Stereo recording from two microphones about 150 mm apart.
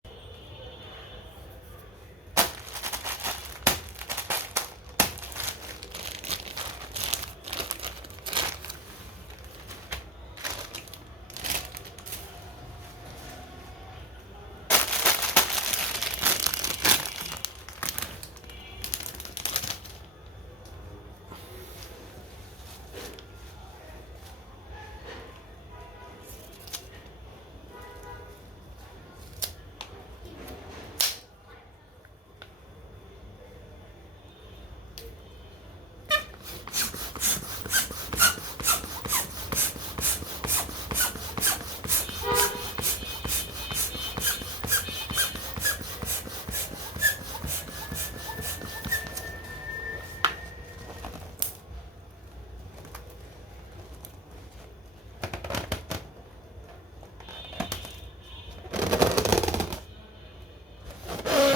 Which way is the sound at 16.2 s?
20° right (ahead or behind).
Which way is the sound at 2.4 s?
20° right (ahead or behind).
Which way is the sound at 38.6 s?
15° right (ahead or behind).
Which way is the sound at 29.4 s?
30° right (ahead or behind).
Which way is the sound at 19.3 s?
40° left (ahead or behind).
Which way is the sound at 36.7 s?
20° right (ahead or behind).